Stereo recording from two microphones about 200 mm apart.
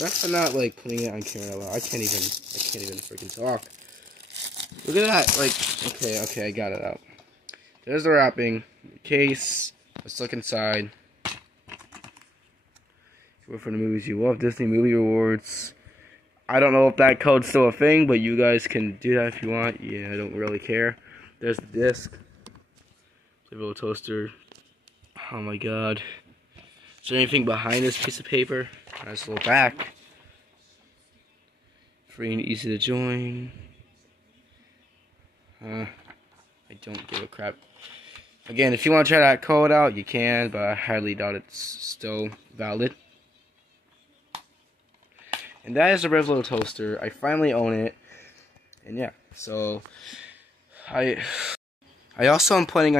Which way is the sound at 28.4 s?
5° right (ahead or behind).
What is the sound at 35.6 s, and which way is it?
Speech, 20° right (ahead or behind).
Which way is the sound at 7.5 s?
5° right (ahead or behind).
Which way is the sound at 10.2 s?
10° right (ahead or behind).